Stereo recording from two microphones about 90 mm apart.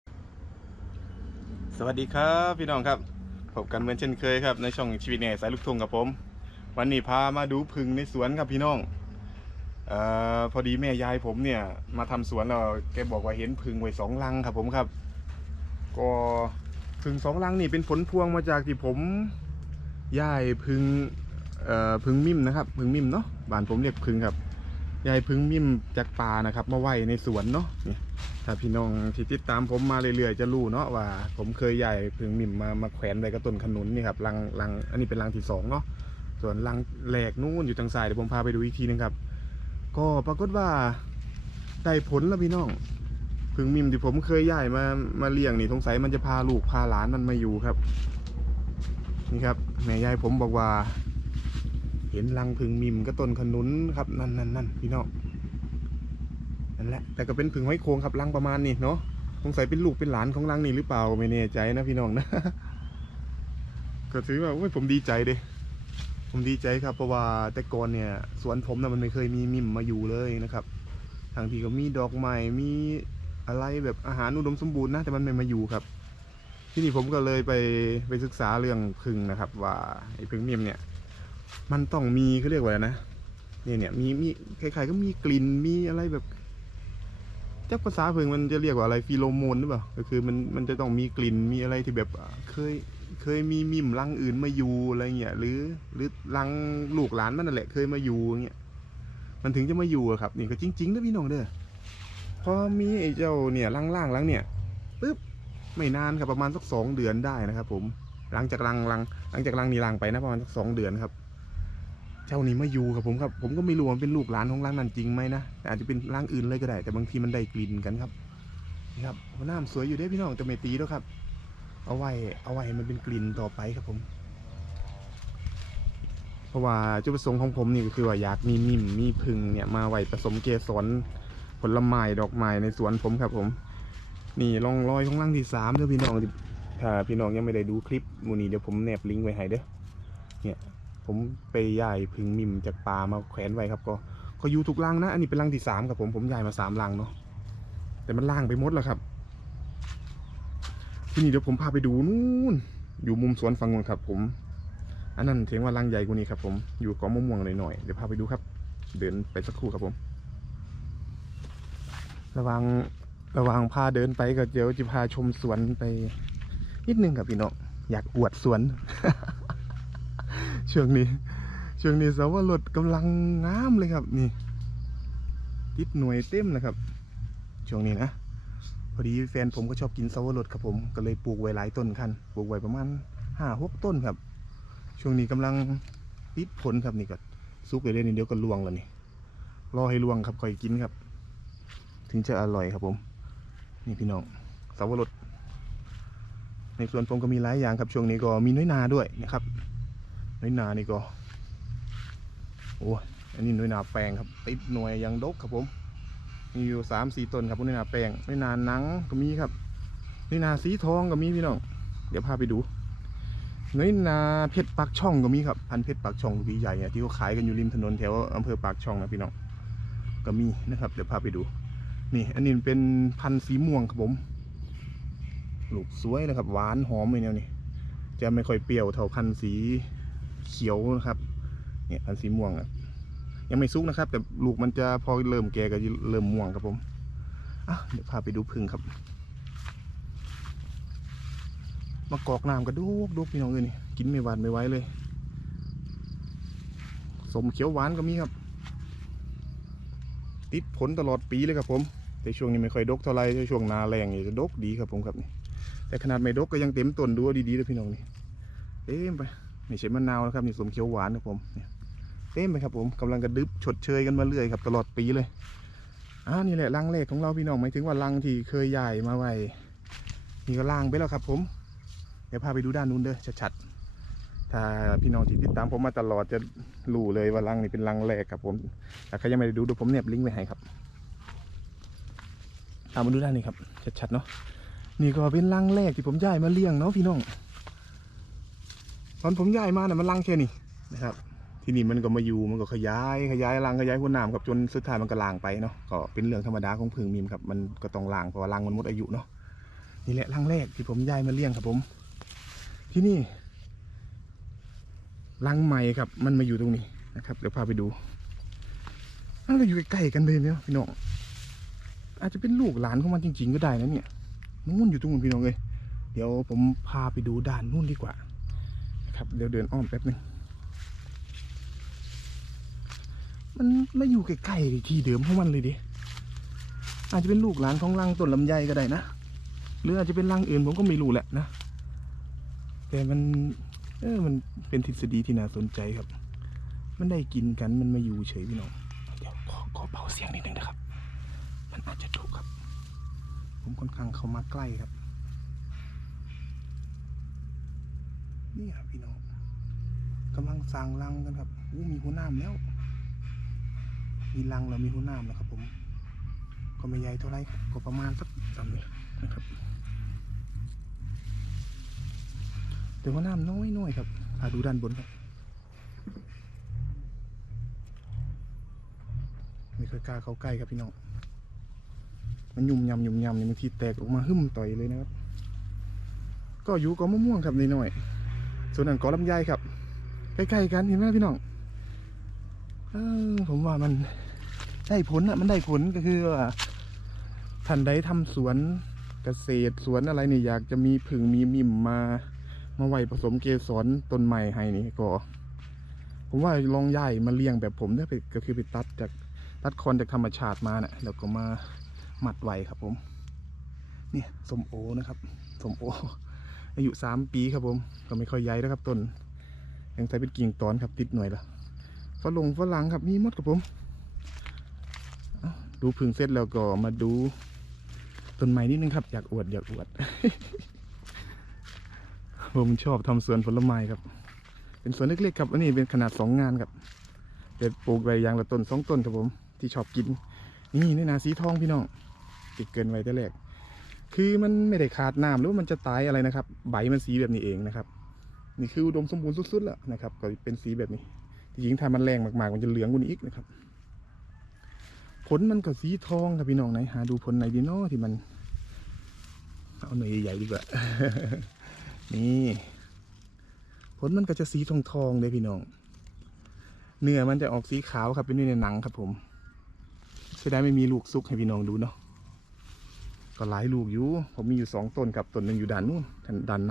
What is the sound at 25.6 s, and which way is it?
Speech, 90° right.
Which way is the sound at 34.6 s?
25° left (ahead or behind).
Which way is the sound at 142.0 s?
30° left (ahead or behind).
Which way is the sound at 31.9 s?
25° left (ahead or behind).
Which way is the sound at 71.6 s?
30° left (ahead or behind).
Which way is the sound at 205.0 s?
70° right (ahead or behind).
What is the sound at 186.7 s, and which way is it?
Speech, 30° left (ahead or behind).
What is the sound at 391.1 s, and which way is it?
Speech, 25° left (ahead or behind).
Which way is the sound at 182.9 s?
30° left (ahead or behind).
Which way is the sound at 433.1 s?
30° left (ahead or behind).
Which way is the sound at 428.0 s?
65° right (ahead or behind).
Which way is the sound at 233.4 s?
25° left (ahead or behind).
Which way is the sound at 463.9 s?
30° left (ahead or behind).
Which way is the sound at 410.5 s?
90° right.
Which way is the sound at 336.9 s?
20° left (ahead or behind).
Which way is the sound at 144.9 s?
30° left (ahead or behind).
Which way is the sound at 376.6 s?
30° left (ahead or behind).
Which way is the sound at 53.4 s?
70° right (ahead or behind).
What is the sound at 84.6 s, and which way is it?
Speech, 30° left (ahead or behind).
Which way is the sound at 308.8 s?
10° left (ahead or behind).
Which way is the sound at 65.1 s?
30° left (ahead or behind).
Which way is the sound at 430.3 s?
30° left (ahead or behind).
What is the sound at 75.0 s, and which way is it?
Speech, 25° left (ahead or behind).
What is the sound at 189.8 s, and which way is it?
Speech, 30° left (ahead or behind).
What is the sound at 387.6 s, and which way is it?
Speech, 90° right.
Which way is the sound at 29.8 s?
60° right (ahead or behind).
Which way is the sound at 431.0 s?
90° right.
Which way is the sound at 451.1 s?
75° right (ahead or behind).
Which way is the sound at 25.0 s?
75° right (ahead or behind).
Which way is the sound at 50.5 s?
30° left (ahead or behind).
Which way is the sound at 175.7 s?
30° left (ahead or behind).